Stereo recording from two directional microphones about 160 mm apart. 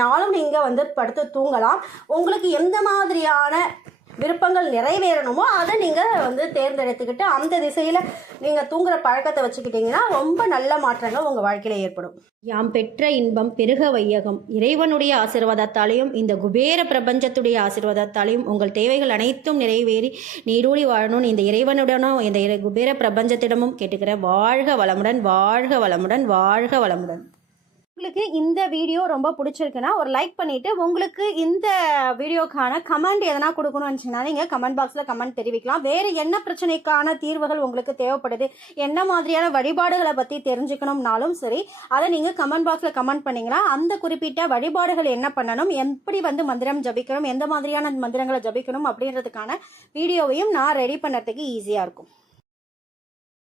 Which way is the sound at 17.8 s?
50° right (ahead or behind).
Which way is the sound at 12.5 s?
55° right (ahead or behind).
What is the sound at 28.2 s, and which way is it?
A woman's voice, centre (ahead or behind).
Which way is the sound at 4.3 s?
20° left (ahead or behind).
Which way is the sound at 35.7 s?
10° left (ahead or behind).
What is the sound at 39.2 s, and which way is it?
A woman's voice, centre (ahead or behind).